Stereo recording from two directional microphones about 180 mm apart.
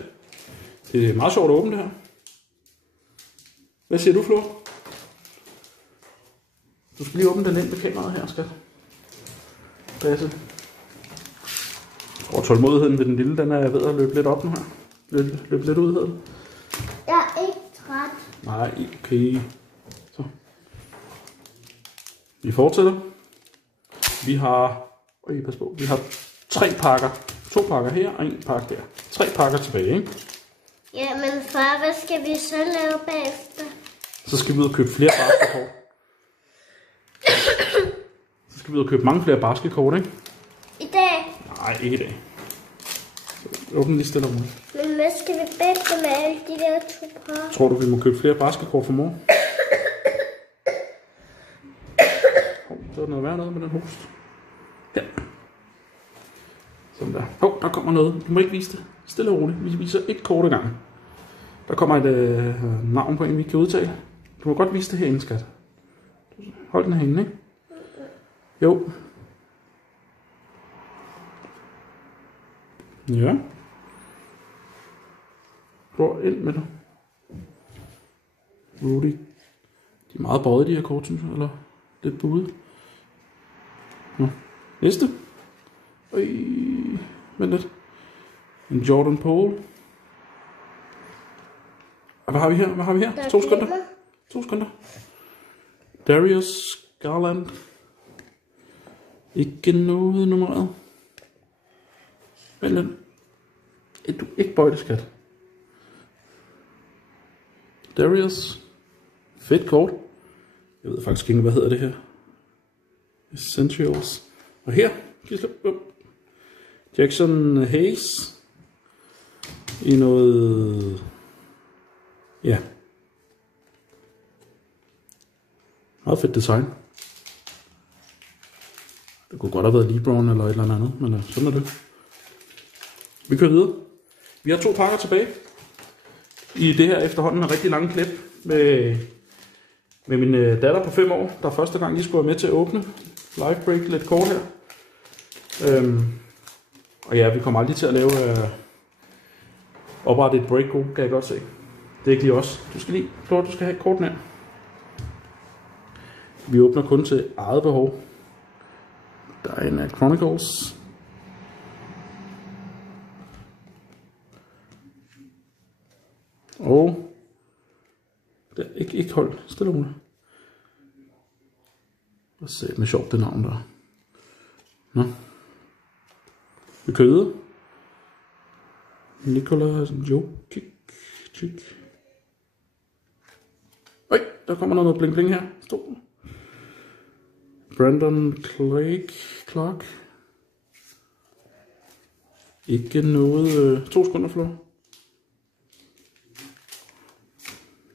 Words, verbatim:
Det er meget sjovt at åbne det her. Hvad siger du, Flo? Du skal lige åbne den ind med kameraet her, skat. Basse. Og tålmodigheden ved den lille, den er ved at løbe lidt op nu her. Løbe, løbe lidt ud her. Jeg er ikke træt. Nej, okay. Så. Vi fortsætter. Vi har... Øj, pas på. Vi har tre pakker. To pakker her og en pakke der. Tre pakker tilbage, ikke? Ja, men far, hvad skal vi så lave bagefter? Så skal vi ud og købe flere basketball. Så skal vi ud og købe mange flere basketball, ikke? I dag? Nej, ikke i dag. Åbn lige stille om. Men hvad skal vi bagefter med alle de der to par? Tror du, vi må købe flere basketball for mor? Hov, så er der noget værd noget med den host. Her. Sådan der. Hov, der kommer noget. Du må ikke vise det. Stille og roligt. Vi viser et kort ad gangen. Der kommer et øh, navn på en, vi kan udtale. Du må godt vise det herinde, skat. Hold den herinde, ikke? Jo. Ja. Prøv ind med det. Rudy. De er meget bøjet, de her kort, synes jeg. Eller lidt buet. Nå. Næste. Øj. Vent lidt. En Jordan Poole. Og hvad har vi her? Hvad har vi her? Der to sekunder. To sekunder. Darius Garland. Ikke noget nummeret. Vent lidt. Du ikke bøjte, skat. Darius. Fedt kort. Jeg ved faktisk ikke, hvad hedder det her. Essentials. Og her. Jackson Hayes. I noget... Ja. Meget fedt design. Det kunne godt have været LeBron eller et eller andet, men sådan er det. Vi kører videre. Vi har to pakker tilbage. I det her efterhånden en rigtig lang klip med, med min datter på fem år, der første gang lige skulle være med til at åbne. Live break lidt kort her. Øhm, og ja, vi kommer aldrig til at lave øh, oprette et break group, kan jeg godt se. Det er ikke lige os. Du skal lige, Flor, du skal have korten her. Vi åbner kun til eget behov. Der er en af Chronicles. Og det er ikke, ikke hold. Stille roligt. Hvad sagde med sjovt det navn der. Nå. Vi kører videre. Nikola Jokic. Øj, der kommer noget bling bling her. Stop. Brandon Clark. Clark. Ikke noget. Øh, to sekunder, Flor.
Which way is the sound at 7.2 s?
20° left (ahead or behind).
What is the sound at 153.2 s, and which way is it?
Speech, 5° right (ahead or behind).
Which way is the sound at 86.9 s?
25° left (ahead or behind).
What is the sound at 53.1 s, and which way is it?
A man's voice, 20° left (ahead or behind).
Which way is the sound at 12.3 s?
15° left (ahead or behind).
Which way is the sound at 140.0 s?
15° left (ahead or behind).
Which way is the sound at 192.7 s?
30° left (ahead or behind).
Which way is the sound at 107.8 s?
25° left (ahead or behind).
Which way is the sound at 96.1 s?
35° left (ahead or behind).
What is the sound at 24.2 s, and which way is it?
Speech, 25° left (ahead or behind).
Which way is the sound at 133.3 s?
55° left (ahead or behind).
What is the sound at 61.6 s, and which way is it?
A man's voice, 25° left (ahead or behind).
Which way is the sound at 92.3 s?
30° left (ahead or behind).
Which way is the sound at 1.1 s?
35° left (ahead or behind).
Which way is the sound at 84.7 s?
35° left (ahead or behind).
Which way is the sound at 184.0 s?
25° left (ahead or behind).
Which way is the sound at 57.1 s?
25° left (ahead or behind).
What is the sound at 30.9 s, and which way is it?
A woman's voice, 5° right (ahead or behind).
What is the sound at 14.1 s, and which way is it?
Speech, 10° left (ahead or behind).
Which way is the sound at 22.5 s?
30° left (ahead or behind).